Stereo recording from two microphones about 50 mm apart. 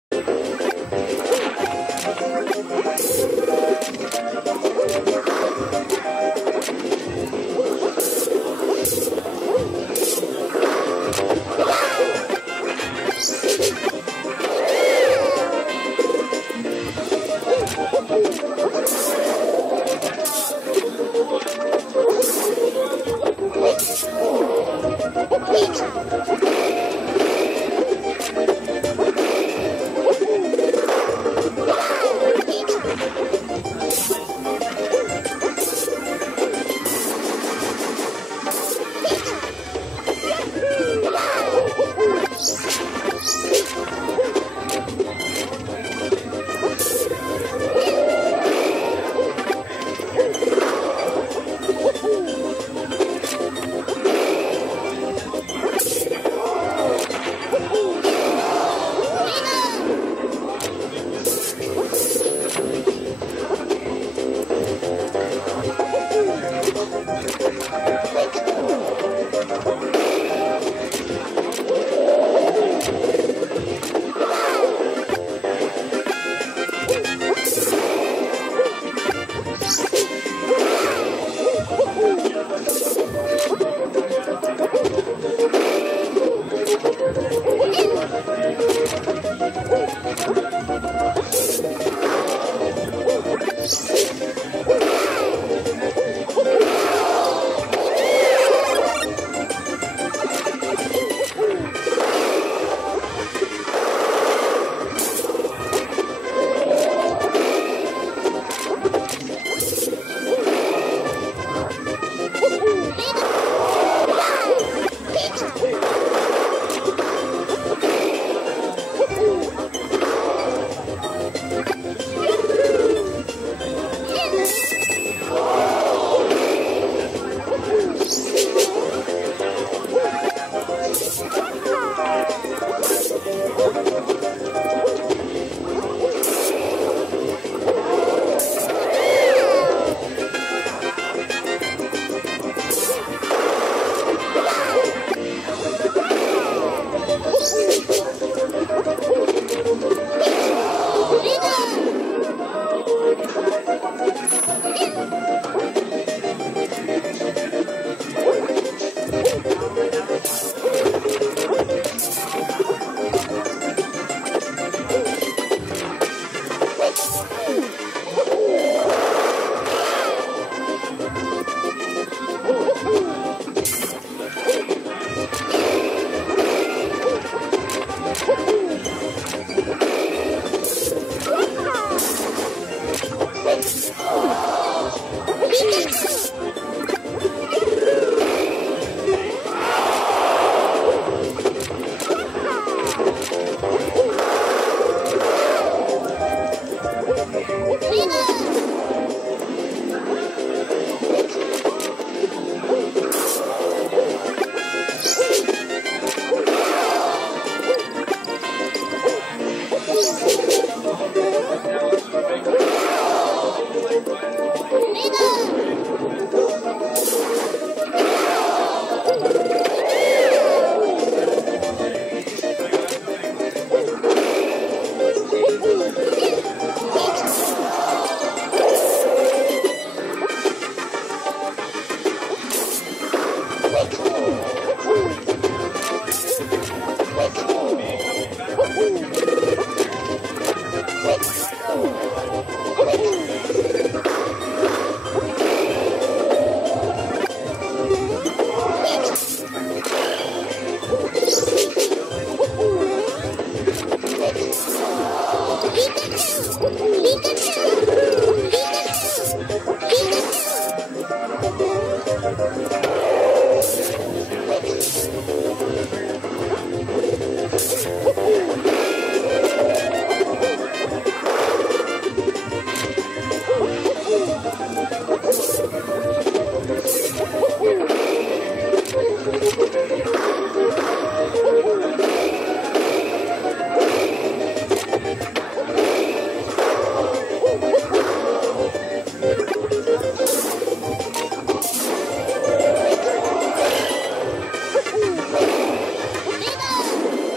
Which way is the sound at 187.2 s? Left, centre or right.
Centre.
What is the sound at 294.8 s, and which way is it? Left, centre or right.
Hoot, centre.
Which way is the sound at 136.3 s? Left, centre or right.
Centre.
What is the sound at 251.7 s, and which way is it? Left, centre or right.
Music, centre.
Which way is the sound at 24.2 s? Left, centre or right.
Centre.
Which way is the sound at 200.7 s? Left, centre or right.
Centre.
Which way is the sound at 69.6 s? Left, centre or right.
Centre.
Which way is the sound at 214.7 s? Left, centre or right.
Centre.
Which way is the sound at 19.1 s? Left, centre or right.
Centre.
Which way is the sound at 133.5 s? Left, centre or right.
Centre.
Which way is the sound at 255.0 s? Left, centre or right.
Centre.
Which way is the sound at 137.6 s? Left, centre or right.
Centre.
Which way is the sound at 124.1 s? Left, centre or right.
Centre.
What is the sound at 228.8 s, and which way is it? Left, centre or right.
Music, centre.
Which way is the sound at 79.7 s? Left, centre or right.
Centre.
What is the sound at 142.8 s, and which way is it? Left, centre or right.
Music, centre.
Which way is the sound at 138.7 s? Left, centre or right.
Centre.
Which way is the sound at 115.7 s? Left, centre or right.
Centre.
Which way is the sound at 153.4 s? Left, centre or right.
Centre.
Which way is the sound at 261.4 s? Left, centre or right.
Centre.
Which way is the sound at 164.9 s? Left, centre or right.
Centre.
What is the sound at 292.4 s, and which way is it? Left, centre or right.
Music, centre.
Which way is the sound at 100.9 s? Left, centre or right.
Centre.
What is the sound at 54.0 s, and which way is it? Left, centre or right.
Music, centre.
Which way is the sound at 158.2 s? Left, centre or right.
Centre.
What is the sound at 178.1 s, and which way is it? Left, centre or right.
Hoot, centre.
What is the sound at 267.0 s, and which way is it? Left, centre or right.
Music, centre.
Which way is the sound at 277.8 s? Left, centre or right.
Centre.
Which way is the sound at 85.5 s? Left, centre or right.
Centre.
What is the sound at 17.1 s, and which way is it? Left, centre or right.
Music, centre.